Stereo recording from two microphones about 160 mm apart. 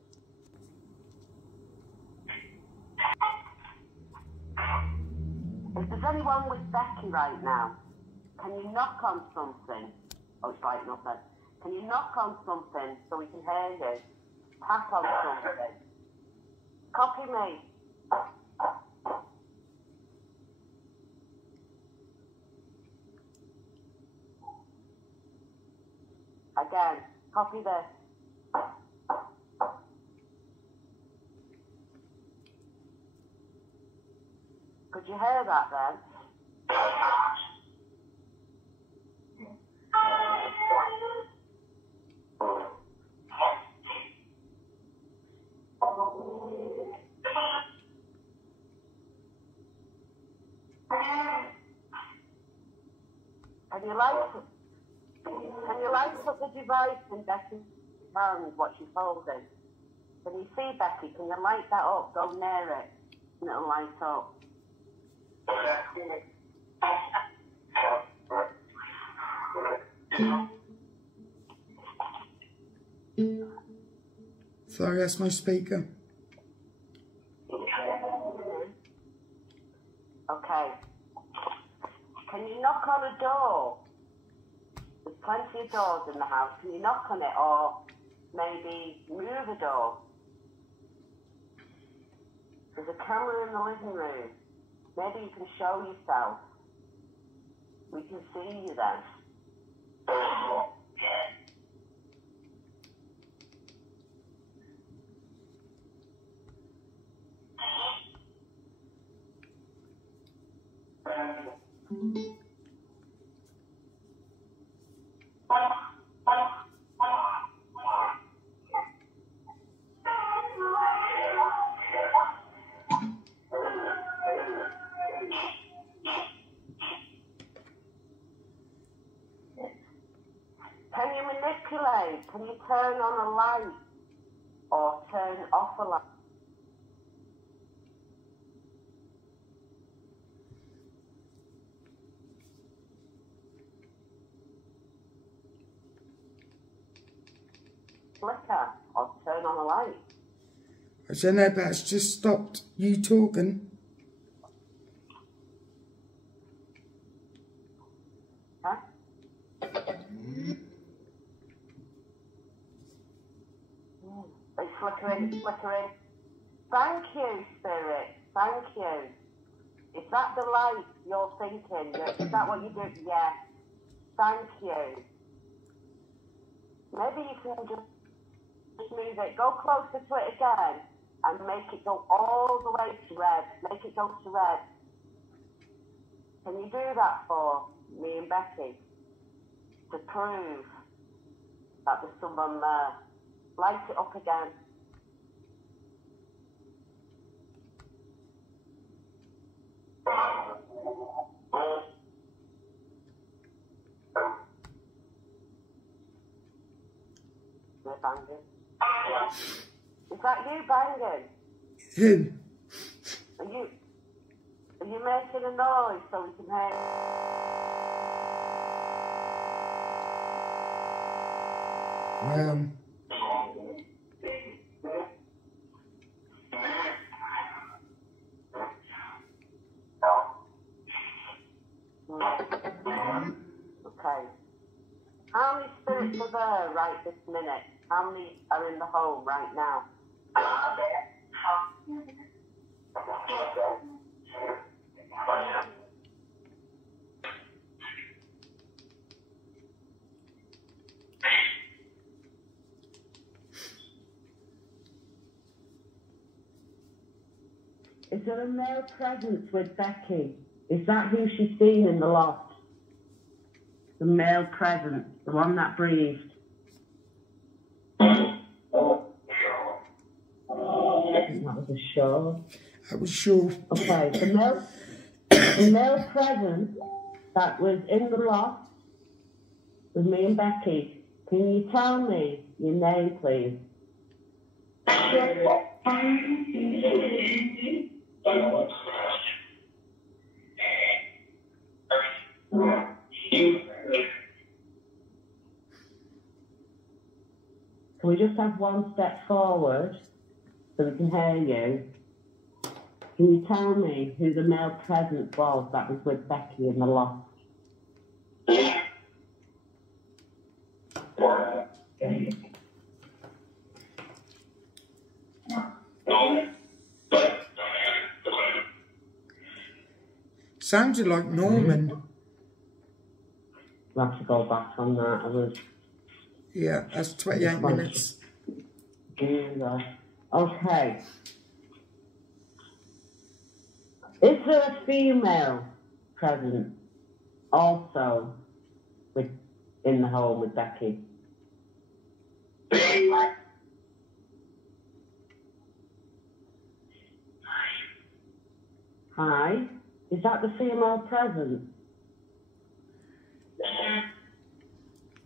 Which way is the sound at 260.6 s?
25° left (ahead or behind).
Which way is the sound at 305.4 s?
30° left (ahead or behind).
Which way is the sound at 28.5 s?
20° right (ahead or behind).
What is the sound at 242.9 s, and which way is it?
Speech, 20° right (ahead or behind).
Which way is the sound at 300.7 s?
30° left (ahead or behind).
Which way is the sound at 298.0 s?
30° left (ahead or behind).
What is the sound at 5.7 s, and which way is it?
A woman's voice, 20° right (ahead or behind).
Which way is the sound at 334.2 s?
30° left (ahead or behind).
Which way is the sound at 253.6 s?
5° right (ahead or behind).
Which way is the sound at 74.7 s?
5° right (ahead or behind).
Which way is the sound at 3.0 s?
15° right (ahead or behind).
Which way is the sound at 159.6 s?
25° left (ahead or behind).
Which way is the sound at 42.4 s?
20° right (ahead or behind).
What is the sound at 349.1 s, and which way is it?
Speech, 30° left (ahead or behind).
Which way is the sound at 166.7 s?
15° right (ahead or behind).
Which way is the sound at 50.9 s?
15° right (ahead or behind).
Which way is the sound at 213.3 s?
20° right (ahead or behind).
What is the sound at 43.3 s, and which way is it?
Dog, 20° right (ahead or behind).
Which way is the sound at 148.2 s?
20° right (ahead or behind).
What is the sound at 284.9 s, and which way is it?
Music, 30° left (ahead or behind).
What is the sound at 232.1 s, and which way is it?
Dishes, 20° right (ahead or behind).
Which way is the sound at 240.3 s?
15° right (ahead or behind).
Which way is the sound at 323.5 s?
30° left (ahead or behind).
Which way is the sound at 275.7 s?
30° left (ahead or behind).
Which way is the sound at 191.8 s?
20° right (ahead or behind).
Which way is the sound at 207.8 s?
15° right (ahead or behind).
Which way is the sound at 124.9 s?
25° right (ahead or behind).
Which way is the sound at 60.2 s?
20° right (ahead or behind).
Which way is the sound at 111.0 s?
20° right (ahead or behind).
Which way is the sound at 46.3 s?
20° right (ahead or behind).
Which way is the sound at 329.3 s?
30° left (ahead or behind).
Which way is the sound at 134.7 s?
15° right (ahead or behind).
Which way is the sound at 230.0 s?
20° right (ahead or behind).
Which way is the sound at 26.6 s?
20° right (ahead or behind).